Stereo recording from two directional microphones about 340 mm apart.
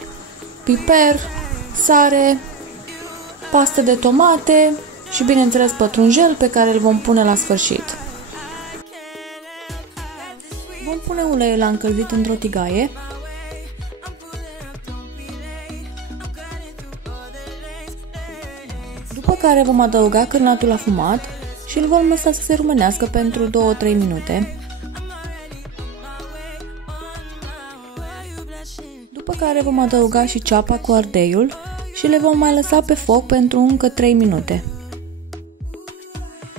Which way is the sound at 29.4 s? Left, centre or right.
Right.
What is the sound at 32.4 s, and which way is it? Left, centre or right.
Speech, right.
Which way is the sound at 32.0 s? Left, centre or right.
Right.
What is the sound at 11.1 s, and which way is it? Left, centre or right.
A woman's voice, right.